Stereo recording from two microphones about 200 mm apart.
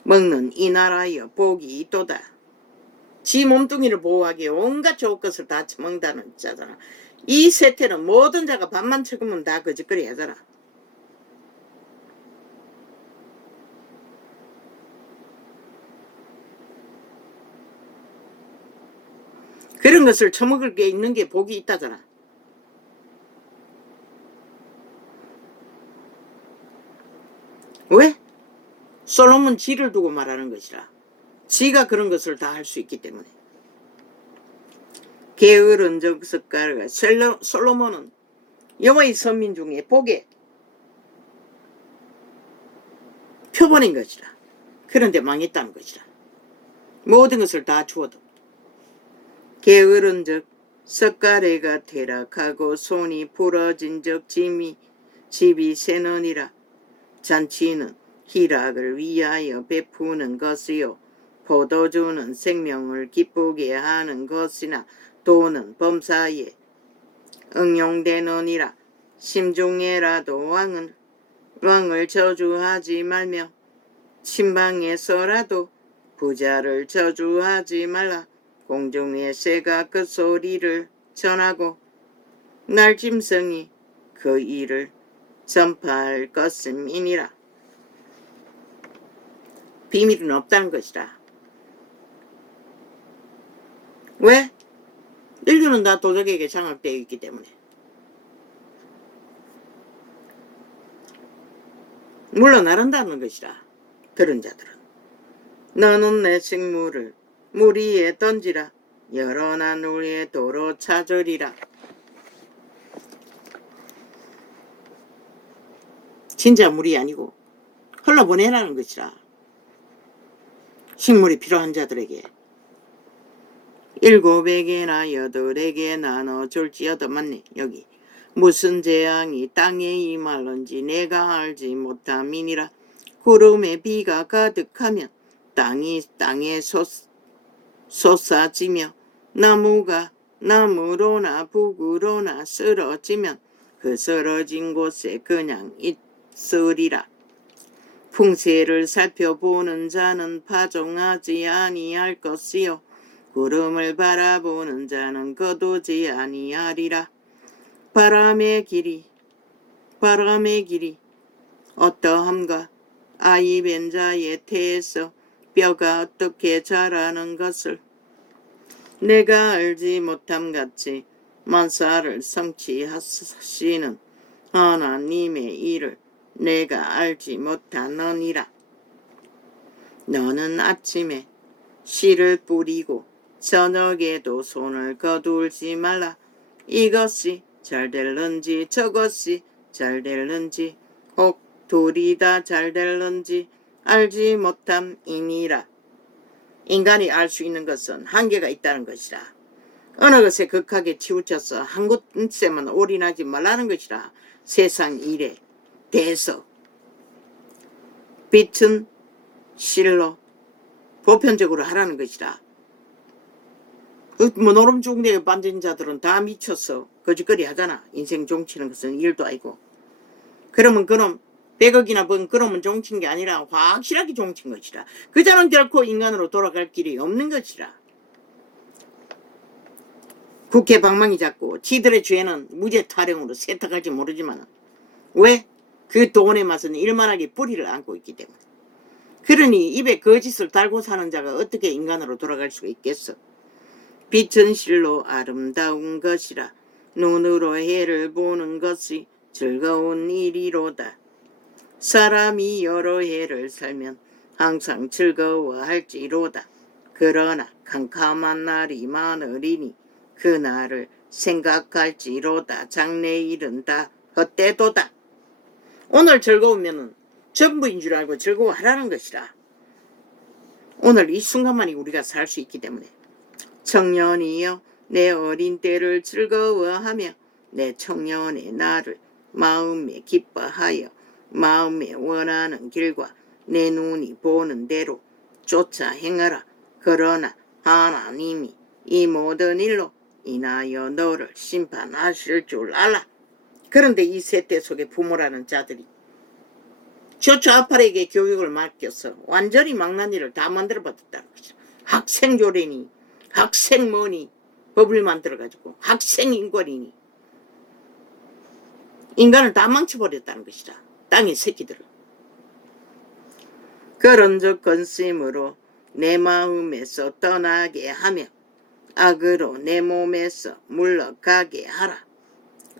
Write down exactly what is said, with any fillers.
먹는 이 나라여 복이 있도다. 지 몸뚱이를 보호하기에 온갖 좋은 것을 다 처먹는다는 자잖아. 이 세태는 모든 자가 밥만 처먹으면 다 거짓거리 하잖아. 그런 것을 처먹을 게 있는 게 복이 있다잖아. 왜? 솔로몬 지를 두고 말하는 것이라. 지가 그런 것을 다 할 수 있기 때문에. 게으른 정석가가 솔로몬은 여호와의 선민 중에 복의 표본인 것이라. 그런데 망했다는 것이라. 모든 것을 다 주어도. 게으른 적 석가래가 퇴락하고 손이 부러진 적 짐이 집이 새느니라. 잔치는 희락을 위하여 베푸는 것이요 포도주는 생명을 기쁘게 하는 것이나 돈은 범사에 응용되느니라. 심중에라도 왕은 왕을 저주하지 말며 침방에서라도 부자를 저주하지 말라. 공중의 새가 그 소리를 전하고 날짐승이 그 일을 전파할 것임이니라. 비밀은 없다는 것이라. 왜? 인류는 다 도적에게 장악되어 있기 때문에. 물러나른다는 것이라. 그런 자들은. 너는 내 식물을 물 위에 던지라. 여러 나눌 위에 도로 찾으리라. 진짜 물이 아니고 흘러보내라는 것이라. 식물이 필요한 자들에게 일곱에게나 여덟에게 나눠줄지어다. 맞네. 여기 무슨 재앙이 땅에 임할런지 내가 알지 못함이니라. 구름에 비가 가득하면 땅이 땅에 솟, 솟아지며 나무가 나무로나 북으로나 쓰러지면 그 쓰러진 곳에 그냥 있으리라. 풍세를 살펴보는 자는 파종하지 아니할 것이요 구름을 바라보는 자는 거두지 아니하리라. 바람의 길이 바람의 길이 어떠함과 아이 뵌 자의 태에서 뼈가 어떻게 자라는 것을 내가 알지 못함같이 만사를 성취하시는 하나님의 일을 내가 알지 못하느니라. 너는 아침에 씨를 뿌리고 저녁에도 손을 거두지 말라. 이것이 잘 될는지 저것이 잘 될는지 혹 둘이 다 잘 될는지 알지 못함이니라. 인간이 알 수 있는 것은 한계가 있다는 것이라. 어느 것에 극하게 치우쳐서 한 곳에만 올인하지 말라는 것이라. 세상 일에 대해서 빛은 실로 보편적으로 하라는 것이라. 뭐 노름 중대 만든 자들은 다 미쳐서 거짓거리 하잖아. 인생 종치는 것은 일도 아니고. 그러면 그놈 백억이나 번 그놈은 종친 게 아니라 확실하게 종친 것이라. 그 자는 결코 인간으로 돌아갈 길이 없는 것이라. 국회 방망이 잡고 지들의 죄는 무죄 타령으로 세탁할지 모르지만 왜? 그 돈의 맛은 일만하게 뿌리를 안고 있기 때문에. 그러니 입에 거짓을 달고 사는 자가 어떻게 인간으로 돌아갈 수가 있겠어? 빛은 실로 아름다운 것이라. 눈으로 해를 보는 것이 즐거운 일이로다. 사람이 여러 해를 살면 항상 즐거워할지로다. 그러나 캄캄한 날이 많으리니 그 날을 생각할지로다. 장래일은 다 헛되도다. 오늘 즐거우면 전부인 줄 알고 즐거워하라는 것이라. 오늘 이 순간만이 우리가 살 수 있기 때문에. 청년이여 내 어린 때를 즐거워하며 내 청년의 날을 마음에 기뻐하여 마음에 원하는 길과 내 눈이 보는 대로 쫓아 행하라. 그러나 하나님이 이 모든 일로 인하여 너를 심판하실 줄 알라. 그런데 이 세대 속에 부모라는 자들이 조초아팔에게 교육을 맡겨서 완전히 망난 일을 다 만들어버렸다는 거죠. 학생 조례니 학생 뭐니 법을 만들어가지고 학생 인권이니 인간을 다 망쳐버렸다는 것이다. 땅의 새끼들을. 그런즉 근심으로 내 마음에서 떠나게 하며 악으로 내 몸에서 물러가게 하라.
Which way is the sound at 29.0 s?
35° right (ahead or behind).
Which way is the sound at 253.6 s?
45° right (ahead or behind).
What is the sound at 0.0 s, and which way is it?
Speech, 45° right (ahead or behind).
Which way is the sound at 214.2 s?
40° right (ahead or behind).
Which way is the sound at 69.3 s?
45° right (ahead or behind).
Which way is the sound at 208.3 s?
45° right (ahead or behind).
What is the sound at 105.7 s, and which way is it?
Speech, 45° right (ahead or behind).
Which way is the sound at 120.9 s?
35° right (ahead or behind).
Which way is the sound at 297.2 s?
40° right (ahead or behind).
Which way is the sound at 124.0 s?
40° right (ahead or behind).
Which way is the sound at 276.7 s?
45° right (ahead or behind).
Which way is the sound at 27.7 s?
40° right (ahead or behind).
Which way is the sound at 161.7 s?
40° right (ahead or behind).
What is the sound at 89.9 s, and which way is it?
Speech, 40° right (ahead or behind).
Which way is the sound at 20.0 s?
40° right (ahead or behind).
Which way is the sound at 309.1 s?
40° right (ahead or behind).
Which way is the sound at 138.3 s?
40° right (ahead or behind).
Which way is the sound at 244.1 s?
45° right (ahead or behind).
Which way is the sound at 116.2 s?
35° right (ahead or behind).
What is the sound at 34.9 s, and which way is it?
Speech, 45° right (ahead or behind).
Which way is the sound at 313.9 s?
45° right (ahead or behind).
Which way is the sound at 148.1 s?
40° right (ahead or behind).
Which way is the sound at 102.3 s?
40° right (ahead or behind).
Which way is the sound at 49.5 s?
40° right (ahead or behind).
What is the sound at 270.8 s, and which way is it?
Speech, 40° right (ahead or behind).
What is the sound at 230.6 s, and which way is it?
Speech, 40° right (ahead or behind).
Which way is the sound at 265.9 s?
40° right (ahead or behind).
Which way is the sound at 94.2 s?
40° right (ahead or behind).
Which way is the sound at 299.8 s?
40° right (ahead or behind).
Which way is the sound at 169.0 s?
40° right (ahead or behind).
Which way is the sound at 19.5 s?
40° right (ahead or behind).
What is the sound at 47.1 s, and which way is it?
Speech, 40° right (ahead or behind).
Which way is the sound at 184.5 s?
40° right (ahead or behind).